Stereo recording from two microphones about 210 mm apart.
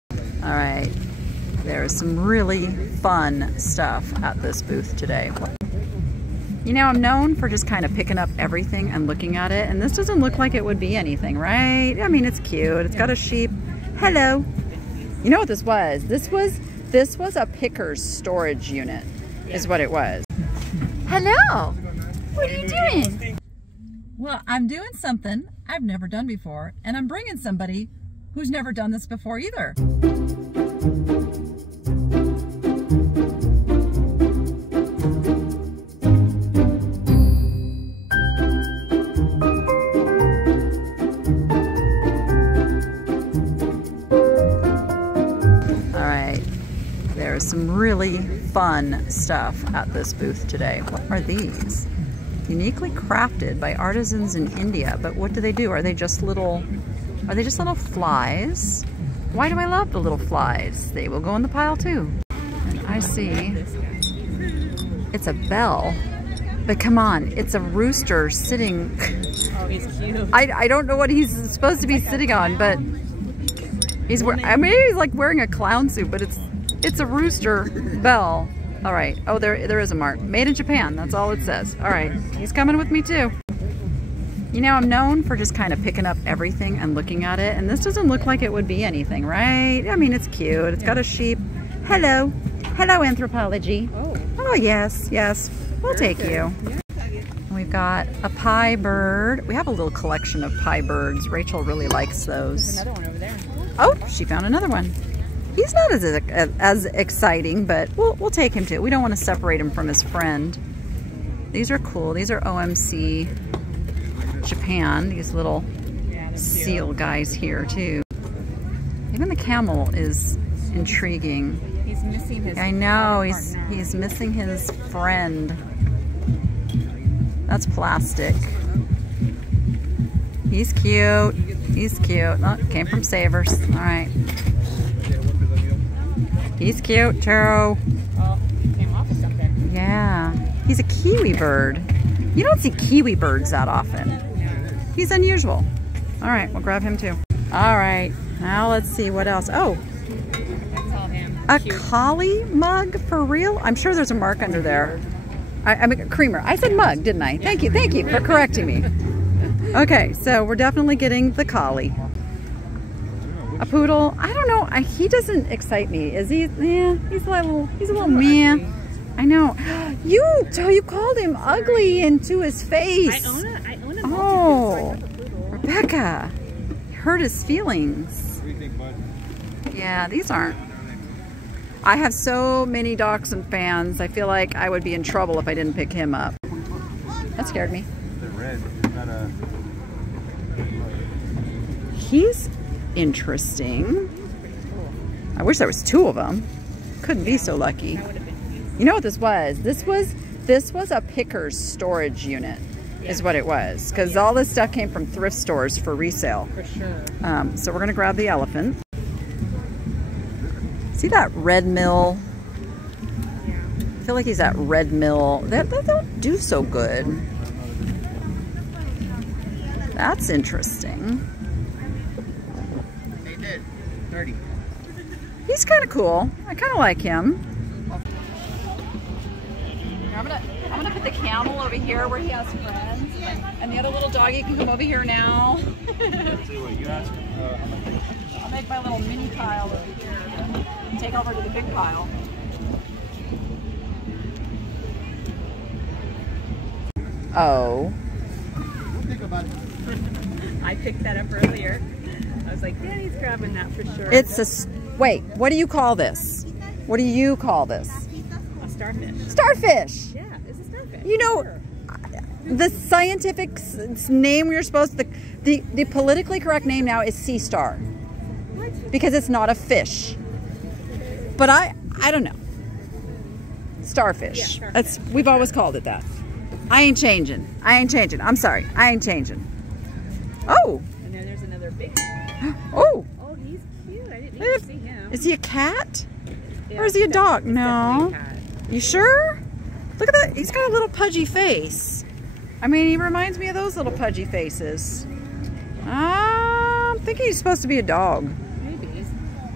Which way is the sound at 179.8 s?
10° left (ahead or behind).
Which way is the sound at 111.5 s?
10° left (ahead or behind).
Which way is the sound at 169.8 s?
10° right (ahead or behind).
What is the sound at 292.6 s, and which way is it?
Speech, 5° left (ahead or behind).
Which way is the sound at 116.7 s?
5° left (ahead or behind).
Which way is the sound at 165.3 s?
10° right (ahead or behind).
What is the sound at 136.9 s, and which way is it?
Speech, 5° left (ahead or behind).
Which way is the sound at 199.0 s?
5° right (ahead or behind).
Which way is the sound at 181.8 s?
10° left (ahead or behind).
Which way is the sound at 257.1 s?
5° right (ahead or behind).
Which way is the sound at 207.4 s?
15° left (ahead or behind).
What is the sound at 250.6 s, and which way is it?
Speech, 50° right (ahead or behind).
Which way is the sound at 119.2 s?
10° left (ahead or behind).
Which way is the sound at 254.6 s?
5° right (ahead or behind).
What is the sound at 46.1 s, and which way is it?
Vehicle, 15° left (ahead or behind).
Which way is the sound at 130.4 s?
10° left (ahead or behind).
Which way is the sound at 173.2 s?
40° right (ahead or behind).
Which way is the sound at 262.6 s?
Centre (ahead or behind).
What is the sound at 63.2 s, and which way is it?
A woman's voice, 50° left (ahead or behind).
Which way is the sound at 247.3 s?
10° right (ahead or behind).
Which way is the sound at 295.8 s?
Centre (ahead or behind).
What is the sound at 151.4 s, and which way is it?
Speech, 10° left (ahead or behind).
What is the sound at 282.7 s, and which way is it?
Speech, 10° left (ahead or behind).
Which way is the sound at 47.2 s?
10° left (ahead or behind).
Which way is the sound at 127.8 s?
15° left (ahead or behind).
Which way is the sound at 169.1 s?
10° left (ahead or behind).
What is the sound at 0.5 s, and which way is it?
Speech, 15° left (ahead or behind).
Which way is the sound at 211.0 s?
15° left (ahead or behind).